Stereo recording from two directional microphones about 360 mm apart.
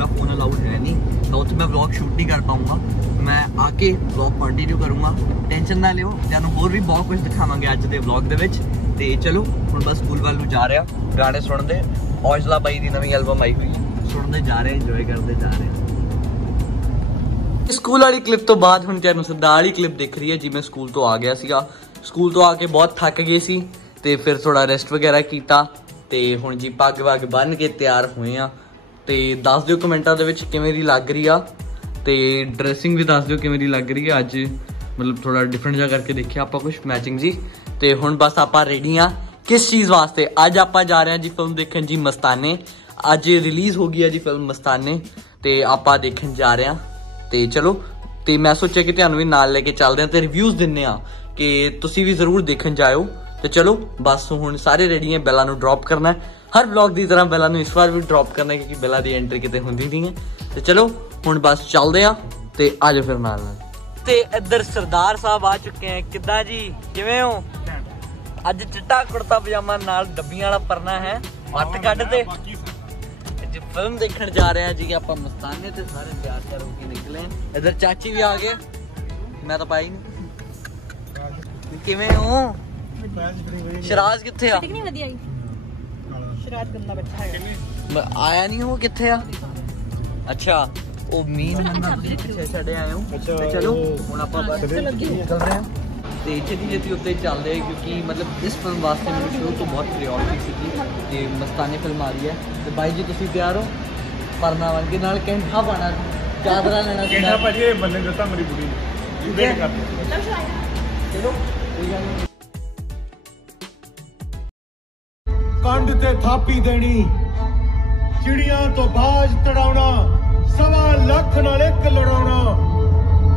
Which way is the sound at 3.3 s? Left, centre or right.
Left.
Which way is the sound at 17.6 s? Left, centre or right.
Centre.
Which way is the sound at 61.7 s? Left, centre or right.
Centre.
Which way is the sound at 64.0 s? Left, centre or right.
Centre.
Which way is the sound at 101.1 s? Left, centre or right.
Centre.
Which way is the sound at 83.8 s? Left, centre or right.
Centre.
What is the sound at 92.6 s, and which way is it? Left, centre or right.
Speech, centre.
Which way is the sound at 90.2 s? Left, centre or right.
Centre.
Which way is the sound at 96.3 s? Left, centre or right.
Centre.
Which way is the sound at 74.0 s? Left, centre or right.
Centre.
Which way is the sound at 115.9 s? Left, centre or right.
Centre.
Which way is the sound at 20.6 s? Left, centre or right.
Centre.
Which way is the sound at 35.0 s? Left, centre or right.
Centre.